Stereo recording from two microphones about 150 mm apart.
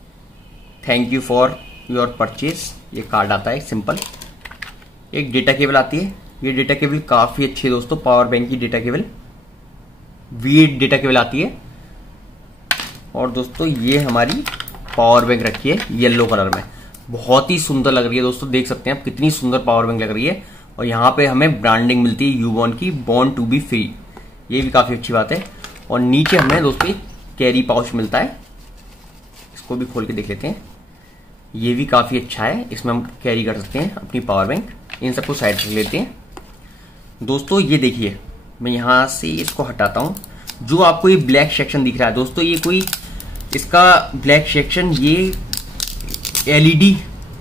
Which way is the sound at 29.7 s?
15° left (ahead or behind).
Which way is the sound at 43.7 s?
15° left (ahead or behind).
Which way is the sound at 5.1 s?
15° left (ahead or behind).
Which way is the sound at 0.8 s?
20° left (ahead or behind).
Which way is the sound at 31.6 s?
15° left (ahead or behind).